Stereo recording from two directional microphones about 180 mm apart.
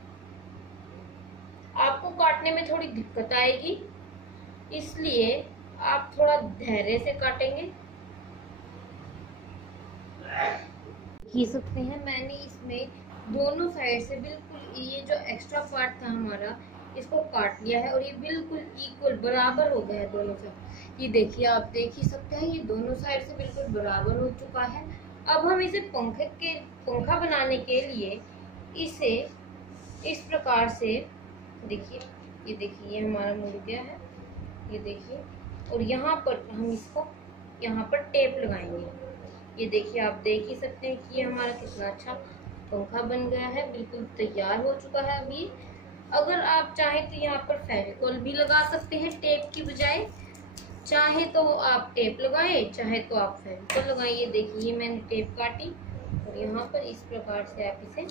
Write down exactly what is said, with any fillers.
आपको काटने में थोड़ी दिक्कत आएगी, इसलिए आप थोड़ा धैर्य से काटेंगे। देख सकते हैं मैंने इसमें दोनों साइड से बिल्कुल ये जो एक्स्ट्रा पार्ट था हमारा इसको काट लिया है और ये बिल्कुल इक्वल बराबर हो गया है दोनों साइड। ये देखिए, आप देख ही सकते हैं ये दोनों साइड से बिल्कुल बराबर हो चुका है। अब हम इसे पंखे के पंखा बनाने के लिए इसे इस प्रकार से देखिए, ये देखिए ये हमारा मुड़ गया है, ये देखिए, और यहाँ पर हम इसको यहाँ पर टेप लगाएंगे। ये देखिए, आप देख ही सकते हैं कि ये हमारा कितना अच्छा पंखा बन गया है, बिल्कुल तैयार हो चुका है। अभी अगर आप चाहें तो यहाँ पर फेविकॉल भी लगा सकते हैं टेप की बजाय, चाहे तो आप टेप लगाएं, चाहे तो आप फेविकॉल लगाएं। ये देखिए मैंने टेप काटी और यहाँ पर इस प्रकार से आप इसे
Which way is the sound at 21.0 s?
55° left (ahead or behind).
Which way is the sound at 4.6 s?
45° left (ahead or behind).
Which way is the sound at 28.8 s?
45° left (ahead or behind).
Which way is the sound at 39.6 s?
45° left (ahead or behind).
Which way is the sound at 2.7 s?
40° left (ahead or behind).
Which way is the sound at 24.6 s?
50° left (ahead or behind).